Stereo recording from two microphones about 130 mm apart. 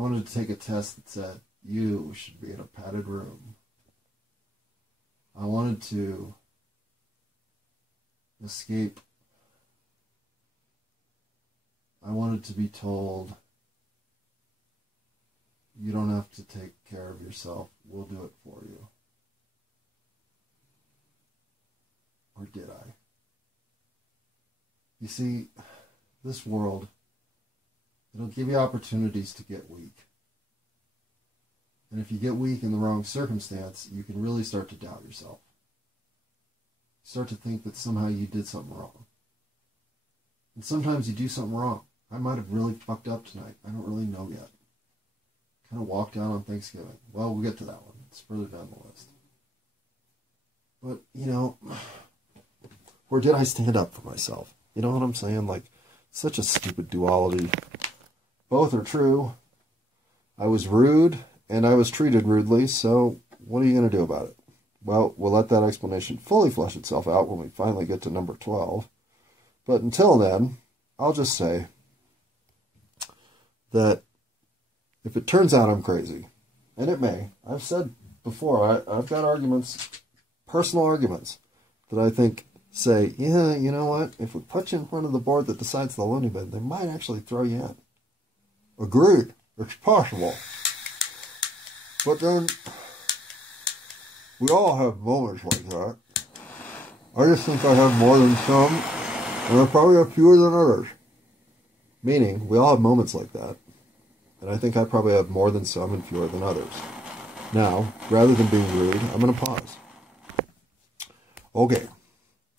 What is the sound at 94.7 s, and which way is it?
Speech, 20° right (ahead or behind).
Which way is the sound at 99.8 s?
20° right (ahead or behind).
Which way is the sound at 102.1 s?
20° right (ahead or behind).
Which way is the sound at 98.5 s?
5° right (ahead or behind).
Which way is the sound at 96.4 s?
15° left (ahead or behind).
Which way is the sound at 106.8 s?
5° right (ahead or behind).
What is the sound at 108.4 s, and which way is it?
Speech, 5° right (ahead or behind).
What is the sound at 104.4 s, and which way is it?
Speech, 20° right (ahead or behind).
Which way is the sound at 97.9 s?
10° left (ahead or behind).